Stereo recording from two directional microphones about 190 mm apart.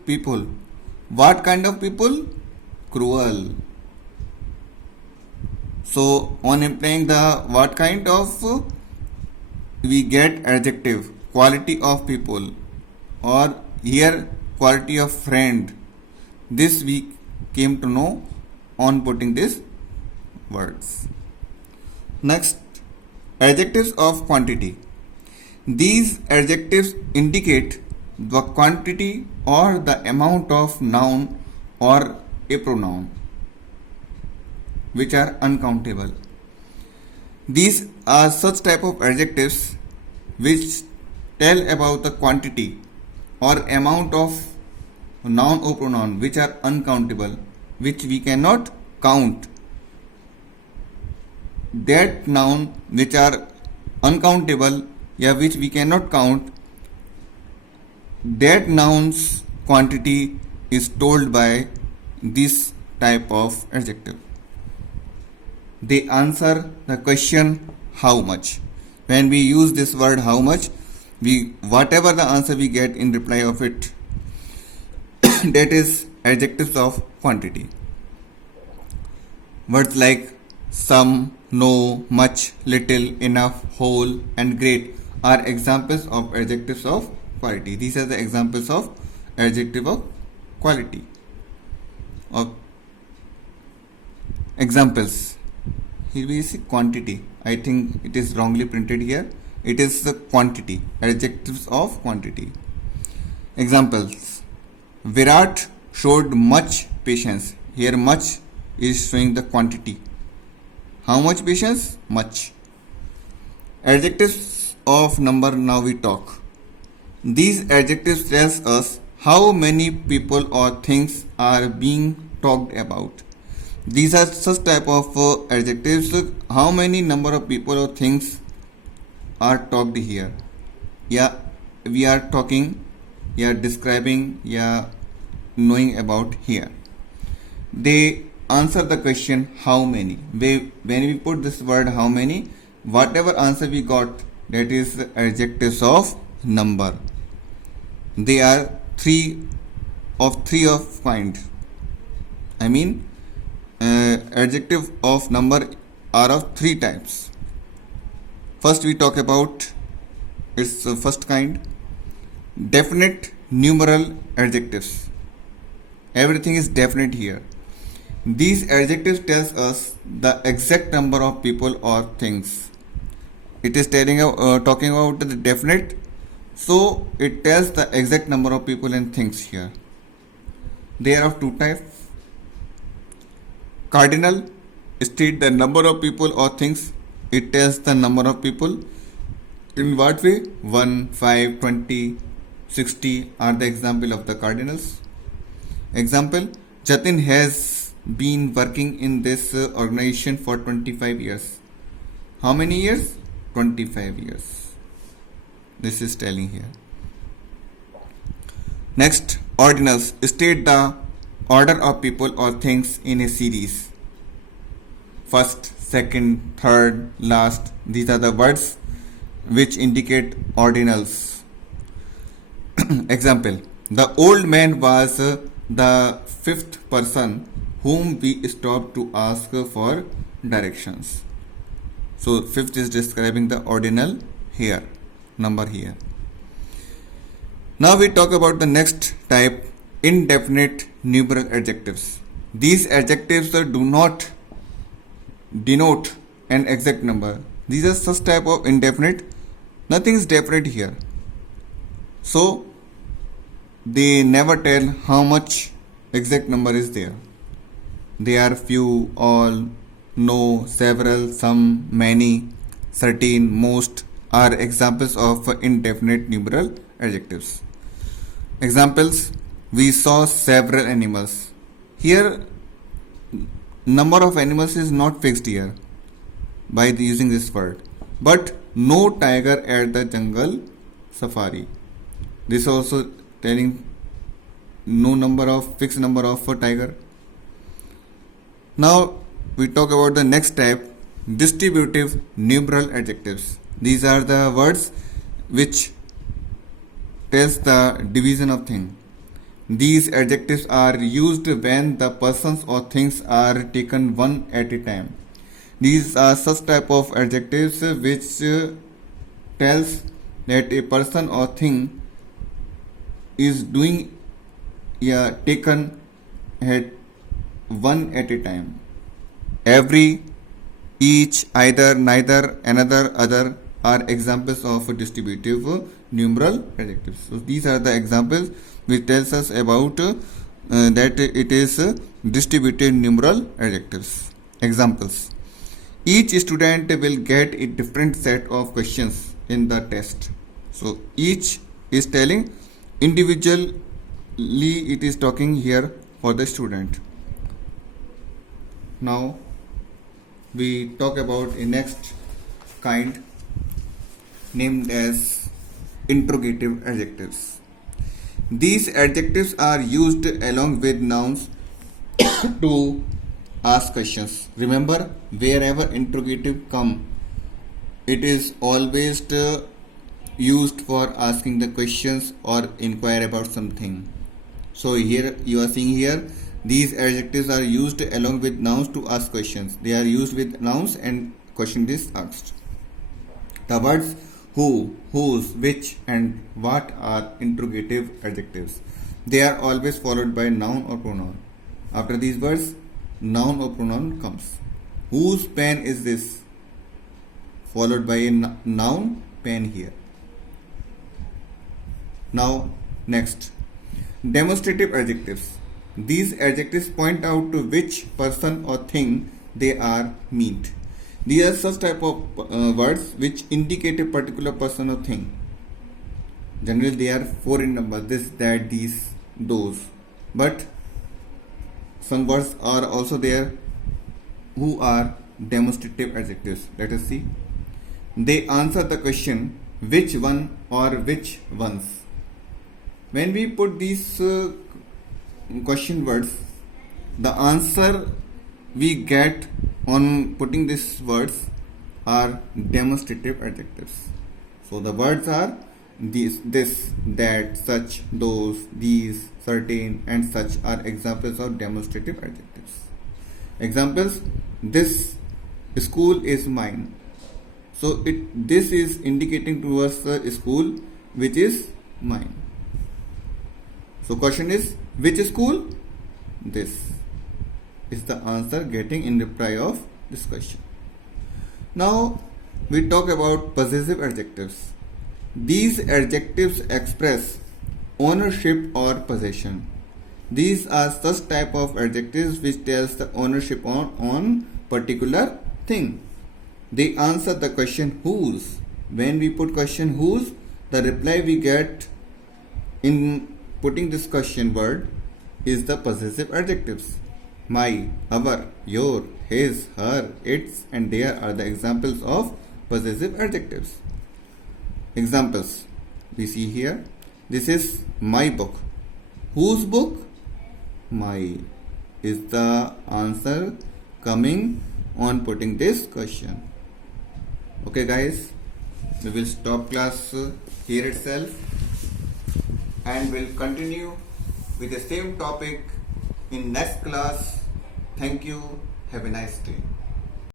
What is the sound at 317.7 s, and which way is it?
Speech, 45° right (ahead or behind).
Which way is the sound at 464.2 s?
55° right (ahead or behind).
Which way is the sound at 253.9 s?
50° right (ahead or behind).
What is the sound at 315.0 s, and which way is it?
Speech, 50° right (ahead or behind).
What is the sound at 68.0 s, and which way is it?
Speech, 65° right (ahead or behind).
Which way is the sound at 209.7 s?
65° right (ahead or behind).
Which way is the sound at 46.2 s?
60° right (ahead or behind).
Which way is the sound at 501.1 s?
40° right (ahead or behind).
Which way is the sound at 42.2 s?
90° right.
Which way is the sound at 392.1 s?
60° right (ahead or behind).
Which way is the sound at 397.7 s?
60° right (ahead or behind).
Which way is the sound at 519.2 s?
80° right.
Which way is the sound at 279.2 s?
60° right (ahead or behind).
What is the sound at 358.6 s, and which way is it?
A man's voice, 50° right (ahead or behind).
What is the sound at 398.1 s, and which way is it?
Speech, 50° right (ahead or behind).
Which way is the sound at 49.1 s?
75° right (ahead or behind).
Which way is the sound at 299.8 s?
60° right (ahead or behind).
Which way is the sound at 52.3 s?
70° right (ahead or behind).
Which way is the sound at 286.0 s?
60° right (ahead or behind).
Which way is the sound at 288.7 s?
65° right (ahead or behind).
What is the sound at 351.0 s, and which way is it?
A man's voice, 50° right (ahead or behind).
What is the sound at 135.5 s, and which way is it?
Speech, 60° right (ahead or behind).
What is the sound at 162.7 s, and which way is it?
Speech, 55° right (ahead or behind).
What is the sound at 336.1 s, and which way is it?
Speech, 65° right (ahead or behind).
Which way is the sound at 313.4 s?
55° right (ahead or behind).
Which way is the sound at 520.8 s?
50° right (ahead or behind).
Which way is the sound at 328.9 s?
65° right (ahead or behind).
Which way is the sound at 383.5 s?
55° right (ahead or behind).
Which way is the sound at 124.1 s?
45° right (ahead or behind).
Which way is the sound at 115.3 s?
60° right (ahead or behind).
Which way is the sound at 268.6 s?
60° right (ahead or behind).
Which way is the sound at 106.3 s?
60° right (ahead or behind).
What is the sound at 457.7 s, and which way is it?
A man's voice, 55° right (ahead or behind).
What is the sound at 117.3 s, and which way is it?
Speech, 50° right (ahead or behind).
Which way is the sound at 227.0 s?
70° right (ahead or behind).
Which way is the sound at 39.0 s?
65° right (ahead or behind).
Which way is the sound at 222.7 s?
70° right (ahead or behind).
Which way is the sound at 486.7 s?
50° right (ahead or behind).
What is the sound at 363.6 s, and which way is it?
A man's voice, 50° right (ahead or behind).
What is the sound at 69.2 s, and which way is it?
A man's voice, 60° right (ahead or behind).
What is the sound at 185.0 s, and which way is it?
Speech, 65° right (ahead or behind).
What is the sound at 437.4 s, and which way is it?
Speech, 55° right (ahead or behind).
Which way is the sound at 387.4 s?
55° right (ahead or behind).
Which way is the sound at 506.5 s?
55° right (ahead or behind).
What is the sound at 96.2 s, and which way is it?
Speech, 55° right (ahead or behind).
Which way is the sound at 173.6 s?
65° right (ahead or behind).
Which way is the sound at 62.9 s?
60° right (ahead or behind).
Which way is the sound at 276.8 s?
65° right (ahead or behind).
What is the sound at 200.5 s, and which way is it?
Speech, 50° right (ahead or behind).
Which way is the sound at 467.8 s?
55° right (ahead or behind).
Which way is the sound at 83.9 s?
55° right (ahead or behind).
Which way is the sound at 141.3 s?
45° right (ahead or behind).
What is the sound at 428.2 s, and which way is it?
A man's voice, 50° right (ahead or behind).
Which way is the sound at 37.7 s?
60° right (ahead or behind).